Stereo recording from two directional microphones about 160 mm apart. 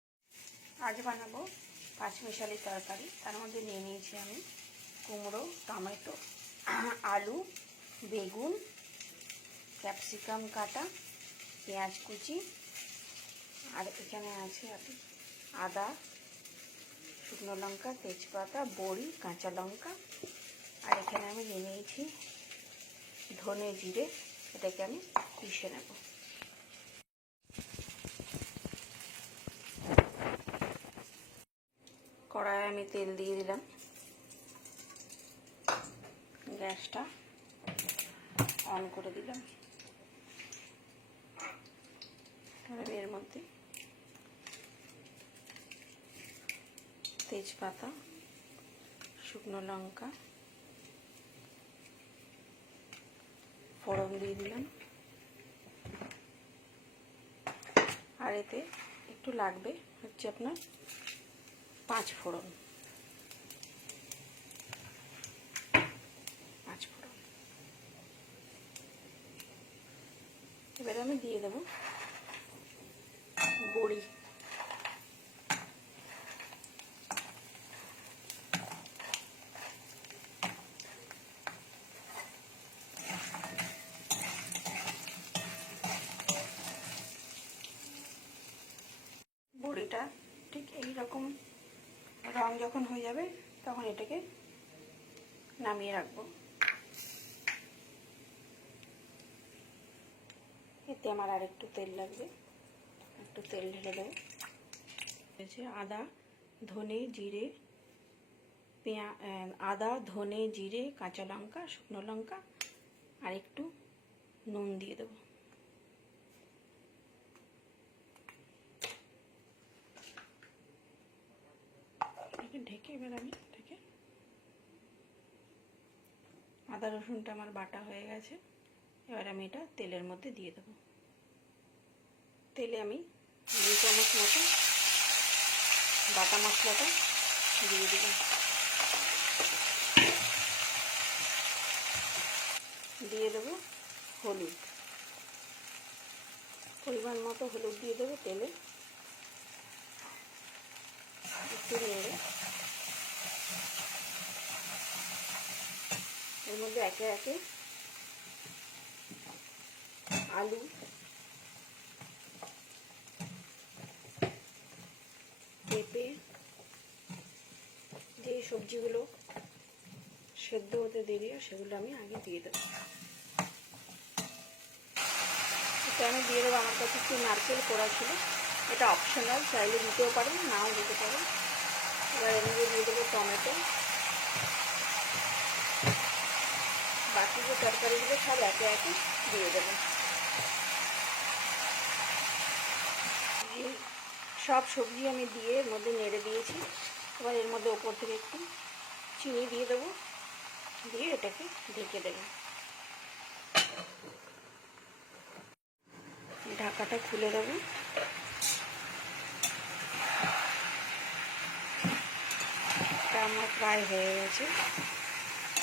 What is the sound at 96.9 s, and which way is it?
Finger snapping, 20° right (ahead or behind).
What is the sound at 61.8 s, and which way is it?
A woman's voice, 5° left (ahead or behind).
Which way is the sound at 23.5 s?
15° left (ahead or behind).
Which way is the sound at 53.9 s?
15° left (ahead or behind).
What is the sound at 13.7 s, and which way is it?
Speech, 5° left (ahead or behind).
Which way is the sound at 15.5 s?
5° left (ahead or behind).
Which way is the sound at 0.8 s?
Centre (ahead or behind).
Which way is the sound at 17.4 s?
10° left (ahead or behind).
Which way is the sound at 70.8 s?
Centre (ahead or behind).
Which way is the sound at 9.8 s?
5° left (ahead or behind).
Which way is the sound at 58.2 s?
5° right (ahead or behind).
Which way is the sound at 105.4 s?
Centre (ahead or behind).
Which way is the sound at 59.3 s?
Centre (ahead or behind).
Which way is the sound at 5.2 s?
5° left (ahead or behind).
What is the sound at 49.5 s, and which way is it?
Speech, centre (ahead or behind).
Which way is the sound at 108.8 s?
Centre (ahead or behind).